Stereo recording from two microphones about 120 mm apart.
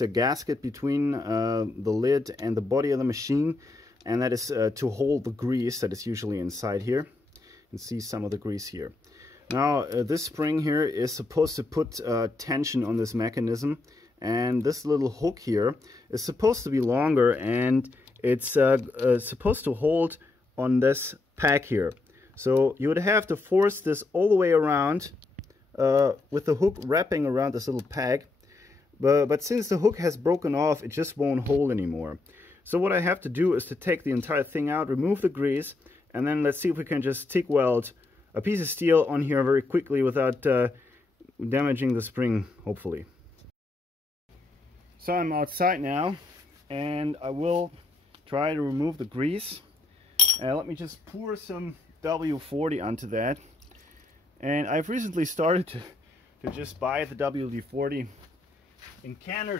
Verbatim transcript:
the gasket between uh, the lid and the body of the machine, and that is uh, to hold the grease that is usually inside here. You can see some of the grease here. Now uh, this spring here is supposed to put uh, tension on this mechanism, and this little hook here is supposed to be longer, and it's uh, uh, supposed to hold on this pack here. So you would have to force this all the way around uh, with the hook wrapping around this little pack. But, but since the hook has broken off, it just won't hold anymore. So what I have to do is to take the entire thing out, remove the grease, and then let's see if we can just TIG weld a piece of steel on here very quickly without uh, damaging the spring, hopefully. So I'm outside now, and I will try to remove the grease. Uh, let me just pour some W forty onto that. And I've recently started to, to just buy the W forty in canners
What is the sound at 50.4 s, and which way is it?
Speech, 40° right (ahead or behind).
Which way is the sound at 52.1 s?
35° right (ahead or behind).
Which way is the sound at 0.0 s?
30° right (ahead or behind).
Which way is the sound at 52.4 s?
55° right (ahead or behind).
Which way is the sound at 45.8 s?
75° right (ahead or behind).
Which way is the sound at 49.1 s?
55° right (ahead or behind).